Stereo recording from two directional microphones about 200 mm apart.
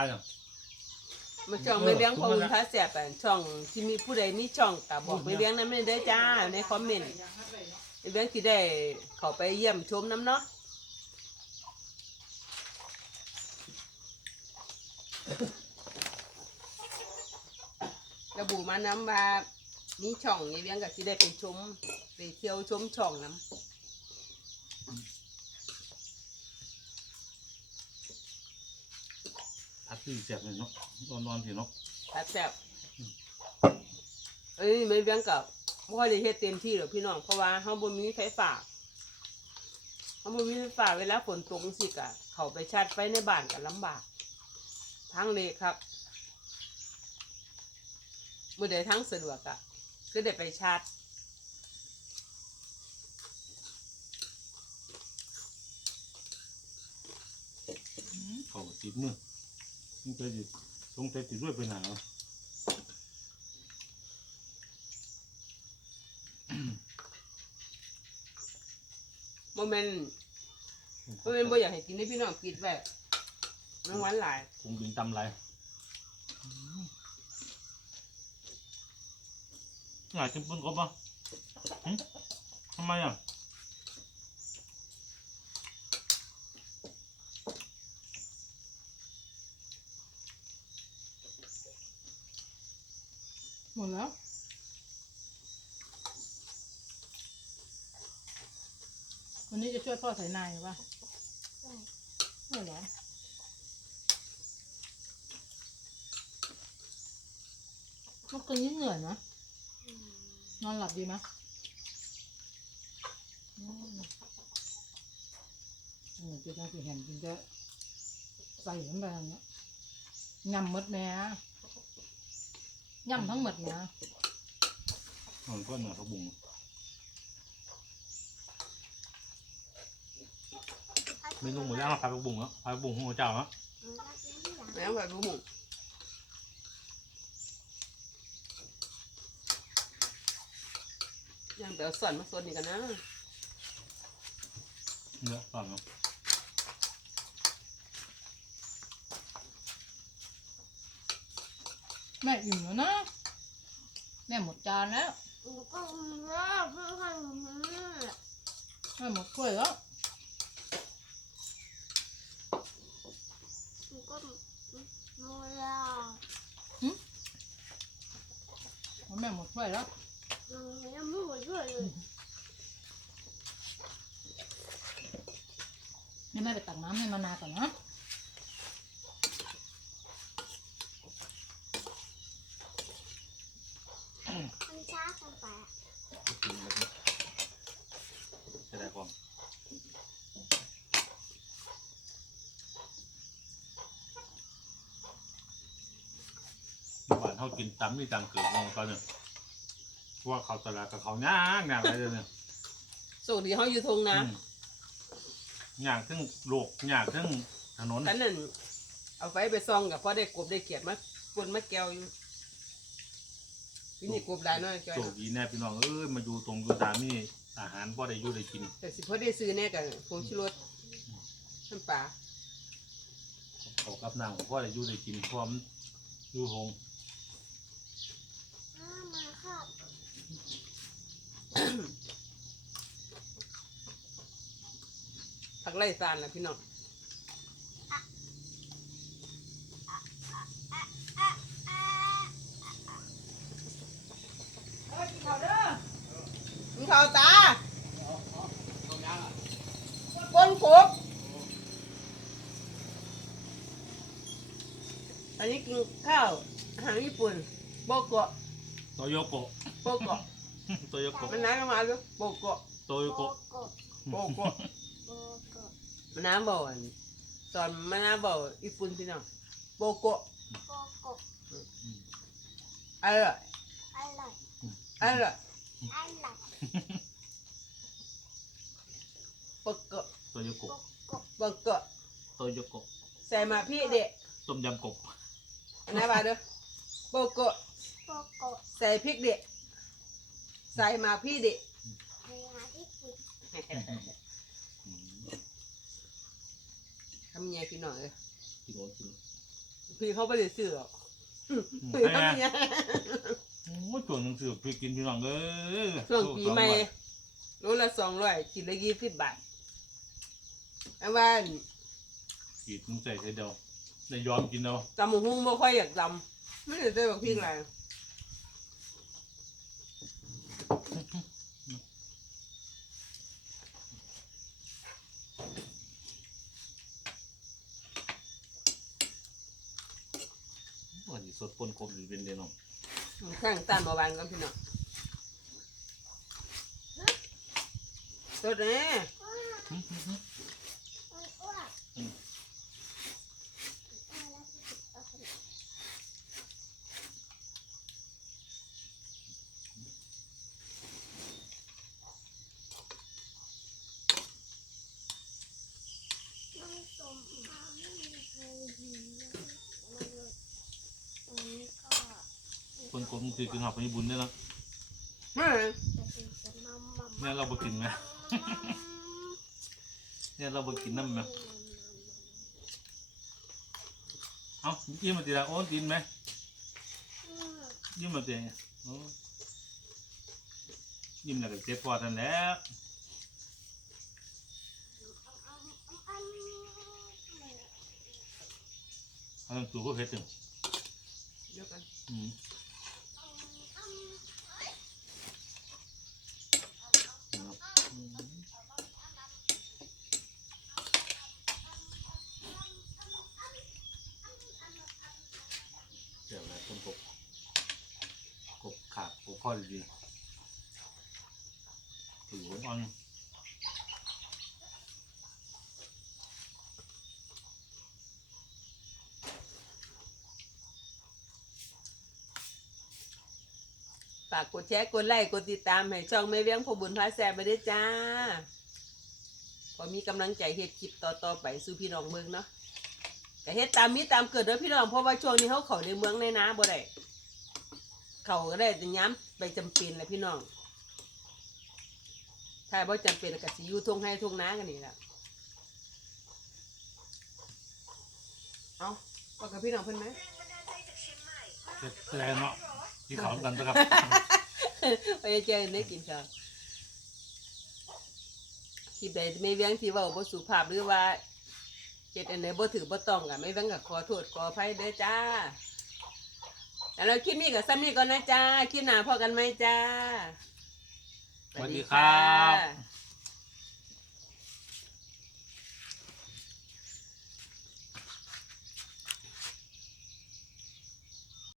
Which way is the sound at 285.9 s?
20° left (ahead or behind).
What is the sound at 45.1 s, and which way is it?
Speech, 15° left (ahead or behind).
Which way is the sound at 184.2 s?
10° right (ahead or behind).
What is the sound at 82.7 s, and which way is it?
Speech, 5° right (ahead or behind).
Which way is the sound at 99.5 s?
20° right (ahead or behind).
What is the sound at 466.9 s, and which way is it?
Speech, 15° left (ahead or behind).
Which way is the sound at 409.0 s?
5° right (ahead or behind).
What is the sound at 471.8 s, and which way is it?
Speech, 5° right (ahead or behind).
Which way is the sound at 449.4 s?
10° left (ahead or behind).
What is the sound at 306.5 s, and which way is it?
Speech, 20° left (ahead or behind).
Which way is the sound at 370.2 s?
10° right (ahead or behind).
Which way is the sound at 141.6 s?
20° left (ahead or behind).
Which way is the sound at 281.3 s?
15° left (ahead or behind).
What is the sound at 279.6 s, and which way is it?
Cricket, 15° left (ahead or behind).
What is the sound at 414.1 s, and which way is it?
Chicken, 50° right (ahead or behind).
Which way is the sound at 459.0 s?
15° left (ahead or behind).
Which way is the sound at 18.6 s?
15° left (ahead or behind).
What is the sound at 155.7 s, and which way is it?
Babbling, 20° right (ahead or behind).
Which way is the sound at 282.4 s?
10° right (ahead or behind).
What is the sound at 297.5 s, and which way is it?
Speech, 20° left (ahead or behind).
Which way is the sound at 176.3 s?
25° right (ahead or behind).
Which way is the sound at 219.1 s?
20° left (ahead or behind).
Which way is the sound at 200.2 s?
5° right (ahead or behind).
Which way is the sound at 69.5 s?
20° left (ahead or behind).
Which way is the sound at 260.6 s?
5° right (ahead or behind).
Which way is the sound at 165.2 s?
15° right (ahead or behind).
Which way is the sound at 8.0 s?
15° left (ahead or behind).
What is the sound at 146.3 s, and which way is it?
Typewriter, 20° right (ahead or behind).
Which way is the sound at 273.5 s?
10° right (ahead or behind).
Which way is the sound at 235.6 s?
15° left (ahead or behind).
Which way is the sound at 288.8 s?
15° left (ahead or behind).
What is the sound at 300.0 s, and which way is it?
Speech, 15° left (ahead or behind).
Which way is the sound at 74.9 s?
10° right (ahead or behind).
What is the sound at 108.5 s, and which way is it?
Speech, 20° right (ahead or behind).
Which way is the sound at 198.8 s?
10° right (ahead or behind).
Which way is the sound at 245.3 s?
50° right (ahead or behind).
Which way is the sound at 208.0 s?
15° left (ahead or behind).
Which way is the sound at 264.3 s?
10° right (ahead or behind).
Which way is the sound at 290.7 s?
15° left (ahead or behind).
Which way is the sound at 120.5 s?
20° right (ahead or behind).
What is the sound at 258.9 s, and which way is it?
Speech, 5° right (ahead or behind).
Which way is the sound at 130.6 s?
Centre (ahead or behind).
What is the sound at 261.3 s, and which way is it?
Cricket, 10° left (ahead or behind).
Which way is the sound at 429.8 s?
15° left (ahead or behind).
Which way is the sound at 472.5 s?
15° left (ahead or behind).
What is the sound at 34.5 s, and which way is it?
Speech, 15° left (ahead or behind).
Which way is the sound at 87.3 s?
20° right (ahead or behind).